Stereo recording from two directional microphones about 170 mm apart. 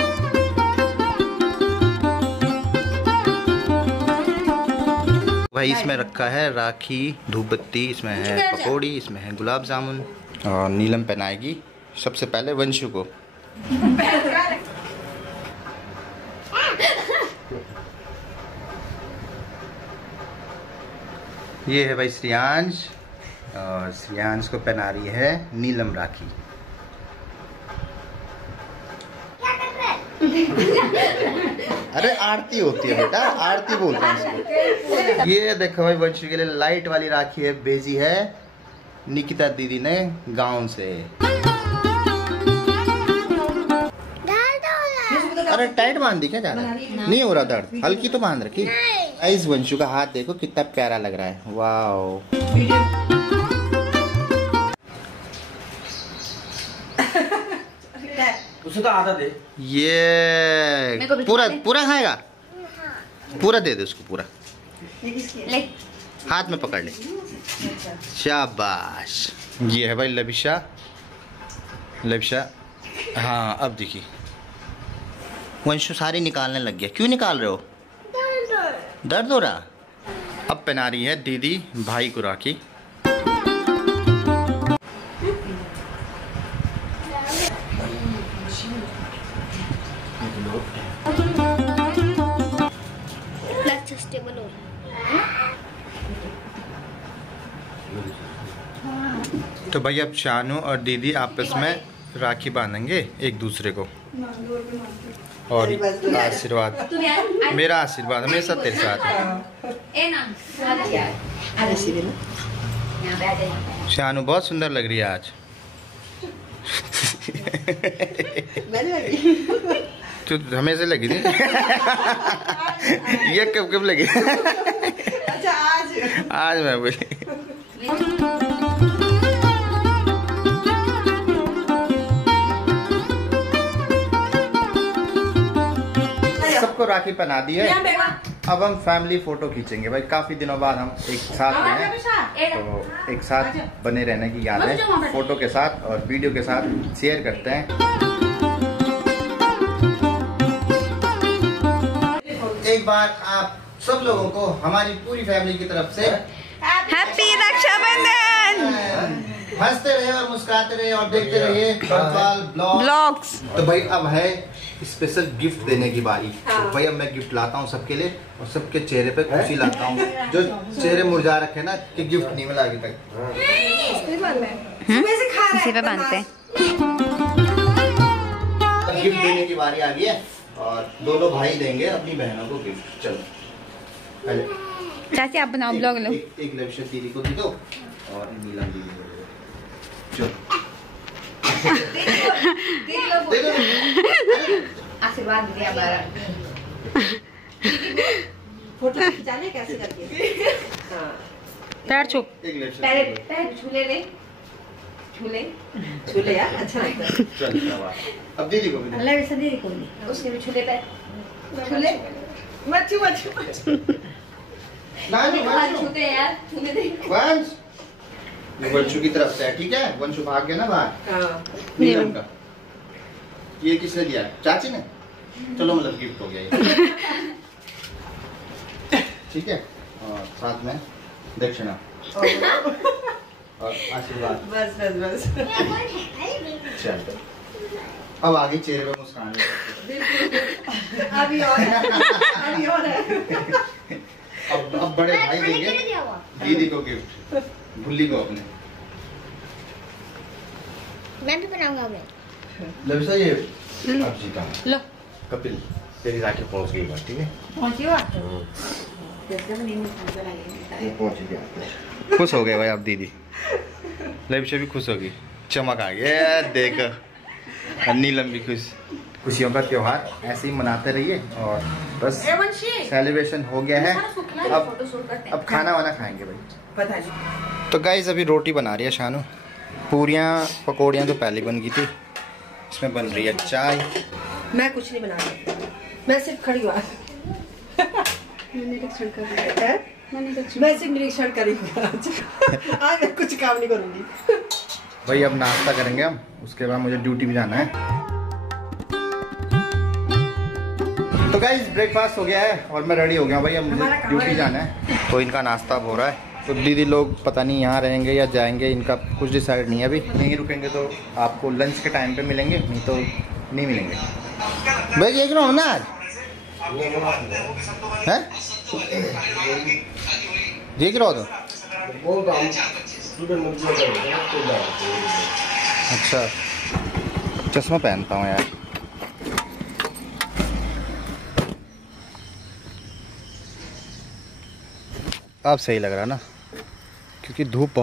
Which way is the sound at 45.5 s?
5° right (ahead or behind).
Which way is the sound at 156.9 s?
5° right (ahead or behind).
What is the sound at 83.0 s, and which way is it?
Music, centre (ahead or behind).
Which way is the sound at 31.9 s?
25° right (ahead or behind).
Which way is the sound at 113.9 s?
Centre (ahead or behind).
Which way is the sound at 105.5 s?
Centre (ahead or behind).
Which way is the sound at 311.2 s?
10° right (ahead or behind).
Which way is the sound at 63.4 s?
5° right (ahead or behind).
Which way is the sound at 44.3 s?
75° right (ahead or behind).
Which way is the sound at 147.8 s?
Centre (ahead or behind).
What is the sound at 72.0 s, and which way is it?
Speech, 25° right (ahead or behind).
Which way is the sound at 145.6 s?
10° right (ahead or behind).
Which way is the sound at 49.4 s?
30° right (ahead or behind).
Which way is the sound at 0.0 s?
Centre (ahead or behind).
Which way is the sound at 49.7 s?
5° right (ahead or behind).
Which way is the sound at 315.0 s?
20° right (ahead or behind).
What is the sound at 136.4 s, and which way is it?
A woman's voice, 10° right (ahead or behind).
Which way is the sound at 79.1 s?
10° left (ahead or behind).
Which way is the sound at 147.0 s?
10° right (ahead or behind).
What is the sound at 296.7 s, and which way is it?
A man's voice, 15° right (ahead or behind).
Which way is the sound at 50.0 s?
25° right (ahead or behind).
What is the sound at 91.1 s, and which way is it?
Music, centre (ahead or behind).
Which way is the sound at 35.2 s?
10° right (ahead or behind).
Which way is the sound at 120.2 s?
5° right (ahead or behind).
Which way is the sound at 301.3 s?
15° right (ahead or behind).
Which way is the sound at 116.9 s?
Centre (ahead or behind).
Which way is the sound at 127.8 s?
Centre (ahead or behind).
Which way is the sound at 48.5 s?
60° right (ahead or behind).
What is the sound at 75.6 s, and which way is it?
Speech, 5° left (ahead or behind).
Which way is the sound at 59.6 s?
Centre (ahead or behind).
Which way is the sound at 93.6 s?
35° left (ahead or behind).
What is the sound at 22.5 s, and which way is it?
Speech, 10° right (ahead or behind).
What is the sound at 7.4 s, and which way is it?
Speech, centre (ahead or behind).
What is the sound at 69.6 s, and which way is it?
Speech, 30° right (ahead or behind).